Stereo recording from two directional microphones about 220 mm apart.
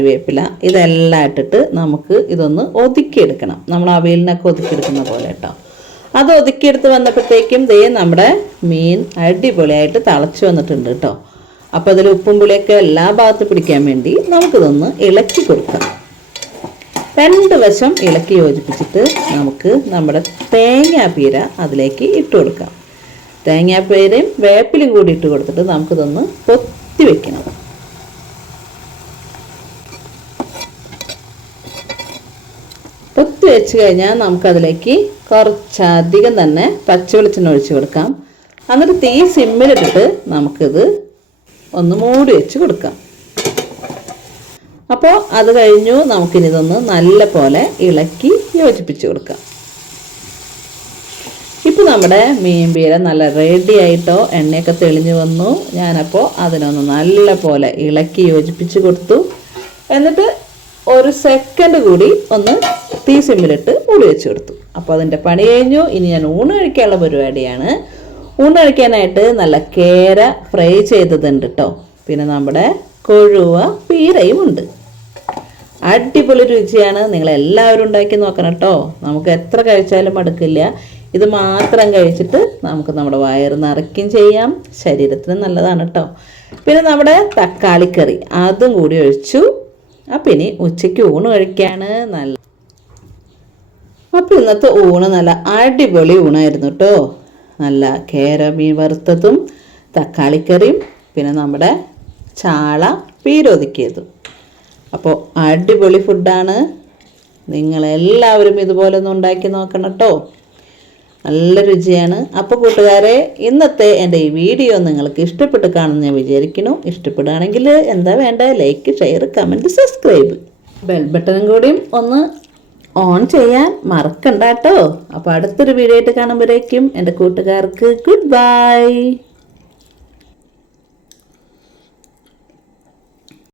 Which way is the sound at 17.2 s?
35° right (ahead or behind).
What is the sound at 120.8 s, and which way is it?
Speech, 30° right (ahead or behind).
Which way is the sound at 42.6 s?
30° right (ahead or behind).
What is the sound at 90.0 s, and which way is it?
Speech, 35° right (ahead or behind).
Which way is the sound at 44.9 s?
35° right (ahead or behind).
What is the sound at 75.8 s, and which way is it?
Speech, 30° right (ahead or behind).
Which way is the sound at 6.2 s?
25° right (ahead or behind).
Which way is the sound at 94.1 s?
35° right (ahead or behind).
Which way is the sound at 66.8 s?
30° right (ahead or behind).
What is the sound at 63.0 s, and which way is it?
Speech, 30° right (ahead or behind).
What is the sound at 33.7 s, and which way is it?
Speech, 35° right (ahead or behind).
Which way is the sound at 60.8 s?
30° right (ahead or behind).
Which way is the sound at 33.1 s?
30° right (ahead or behind).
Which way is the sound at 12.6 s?
30° right (ahead or behind).